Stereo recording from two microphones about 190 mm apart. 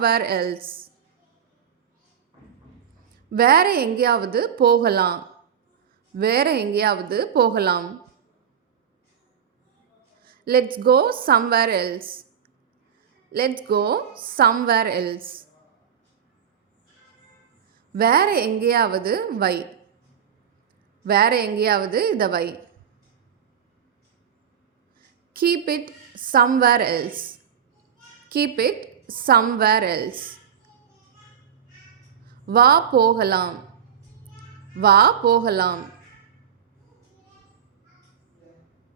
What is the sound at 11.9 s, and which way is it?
A woman's voice, 25° right (ahead or behind).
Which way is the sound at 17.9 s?
50° right (ahead or behind).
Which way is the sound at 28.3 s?
55° right (ahead or behind).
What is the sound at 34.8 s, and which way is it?
A woman's voice, 50° right (ahead or behind).